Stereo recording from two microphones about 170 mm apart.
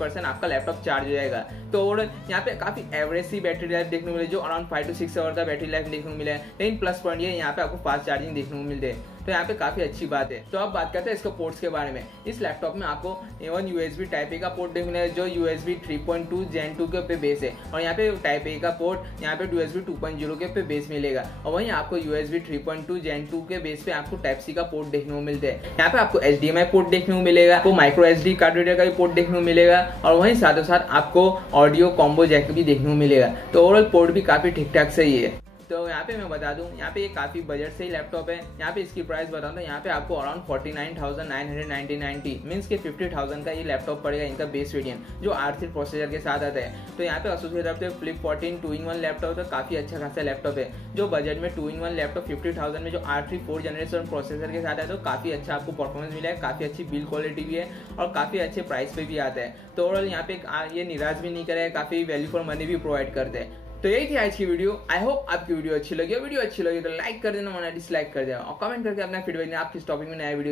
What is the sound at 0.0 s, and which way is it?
Speech, 5° left (ahead or behind).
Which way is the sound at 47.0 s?
5° left (ahead or behind).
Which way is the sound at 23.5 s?
5° left (ahead or behind).